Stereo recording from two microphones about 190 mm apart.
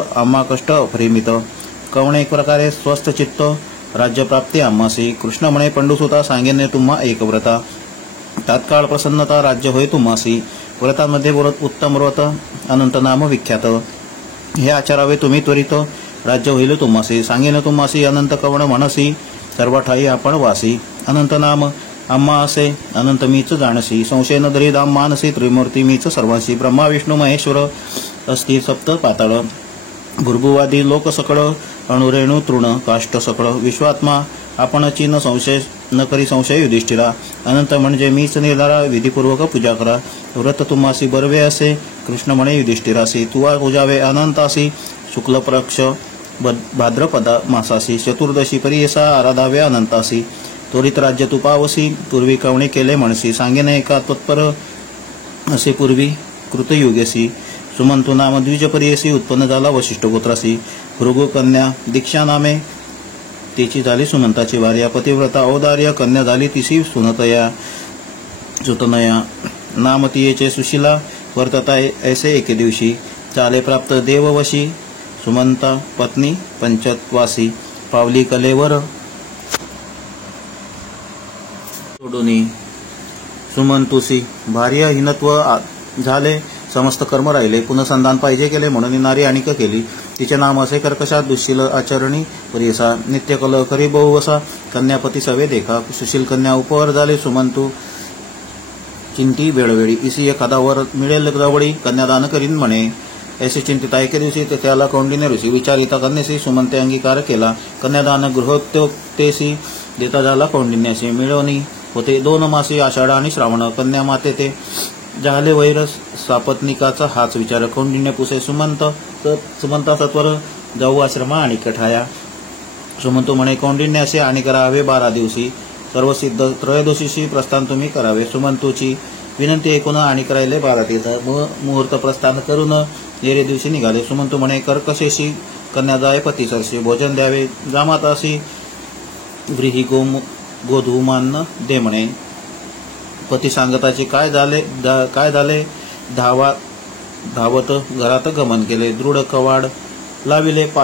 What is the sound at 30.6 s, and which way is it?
Speech, 45° left (ahead or behind).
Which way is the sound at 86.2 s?
20° left (ahead or behind).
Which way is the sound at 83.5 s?
15° left (ahead or behind).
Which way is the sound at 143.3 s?
35° left (ahead or behind).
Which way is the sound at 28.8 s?
45° left (ahead or behind).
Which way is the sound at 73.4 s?
40° left (ahead or behind).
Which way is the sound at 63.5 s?
45° left (ahead or behind).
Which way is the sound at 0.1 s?
35° left (ahead or behind).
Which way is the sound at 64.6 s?
45° left (ahead or behind).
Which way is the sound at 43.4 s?
40° left (ahead or behind).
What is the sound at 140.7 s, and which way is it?
Speech, 35° left (ahead or behind).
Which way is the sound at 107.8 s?
30° left (ahead or behind).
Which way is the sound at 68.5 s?
40° left (ahead or behind).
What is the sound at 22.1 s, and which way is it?
Speech, 40° left (ahead or behind).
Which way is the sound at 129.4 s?
35° left (ahead or behind).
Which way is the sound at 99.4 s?
25° left (ahead or behind).